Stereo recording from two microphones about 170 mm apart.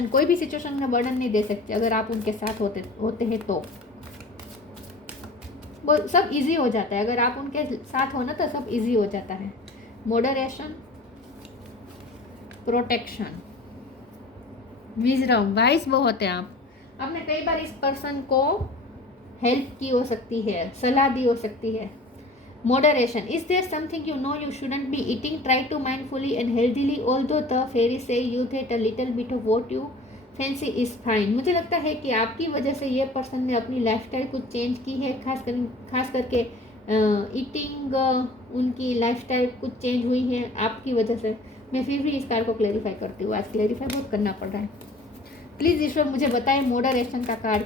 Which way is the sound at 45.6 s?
55° left (ahead or behind).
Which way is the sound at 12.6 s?
55° left (ahead or behind).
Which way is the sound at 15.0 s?
70° left (ahead or behind).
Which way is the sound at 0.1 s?
55° left (ahead or behind).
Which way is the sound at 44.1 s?
60° left (ahead or behind).